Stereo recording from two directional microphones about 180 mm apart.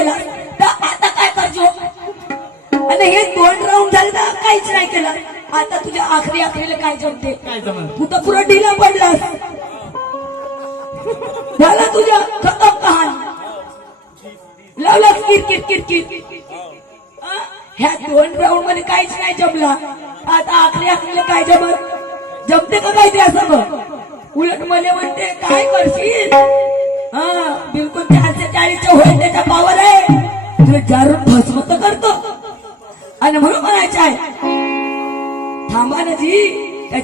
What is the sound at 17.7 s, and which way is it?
Speech, 10° left (ahead or behind).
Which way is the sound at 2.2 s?
15° left (ahead or behind).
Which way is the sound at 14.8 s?
10° left (ahead or behind).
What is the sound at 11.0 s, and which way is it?
Speech, 15° left (ahead or behind).